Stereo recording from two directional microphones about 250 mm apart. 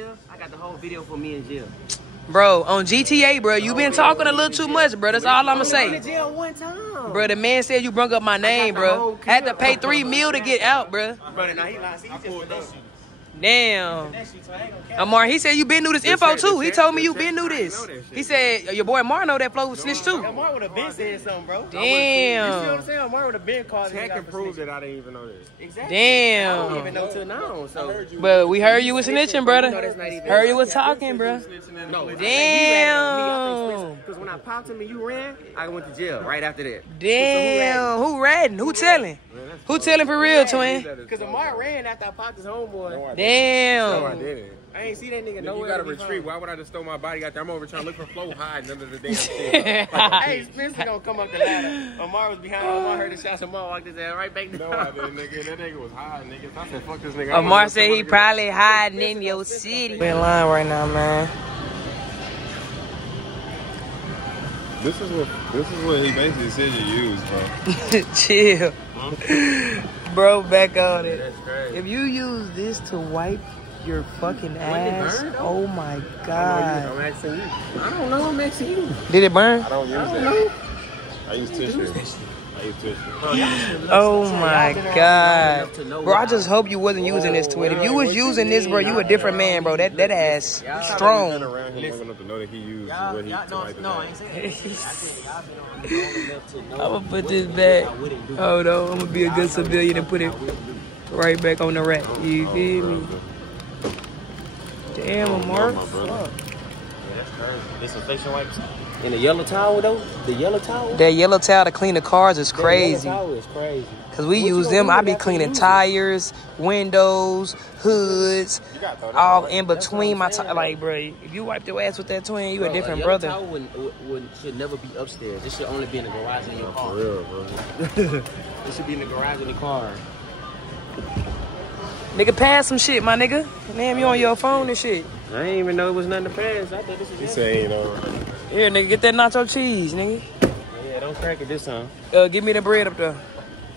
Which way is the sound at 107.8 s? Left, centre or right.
Left.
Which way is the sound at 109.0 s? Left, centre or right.
Centre.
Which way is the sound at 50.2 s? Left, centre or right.
Left.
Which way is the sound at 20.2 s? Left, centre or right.
Left.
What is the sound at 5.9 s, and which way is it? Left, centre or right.
A woman's voice, left.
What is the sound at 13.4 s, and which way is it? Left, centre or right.
Speech, centre.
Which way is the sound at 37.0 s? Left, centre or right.
Centre.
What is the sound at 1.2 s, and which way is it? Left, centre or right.
Speech, centre.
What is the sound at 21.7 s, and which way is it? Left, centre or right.
Speech, centre.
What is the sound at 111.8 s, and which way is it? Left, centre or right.
Speech, centre.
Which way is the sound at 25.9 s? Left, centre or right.
Centre.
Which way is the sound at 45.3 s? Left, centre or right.
Centre.